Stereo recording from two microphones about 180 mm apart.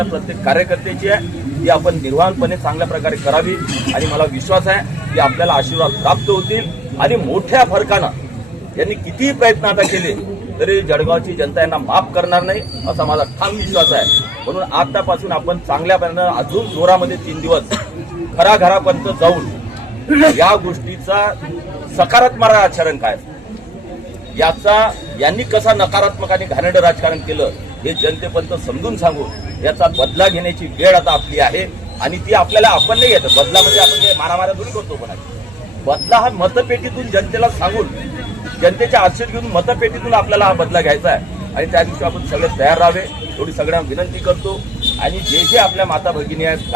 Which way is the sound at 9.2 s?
15° right (ahead or behind).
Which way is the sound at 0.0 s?
15° right (ahead or behind).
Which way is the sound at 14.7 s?
15° right (ahead or behind).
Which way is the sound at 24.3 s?
20° right (ahead or behind).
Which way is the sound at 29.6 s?
20° right (ahead or behind).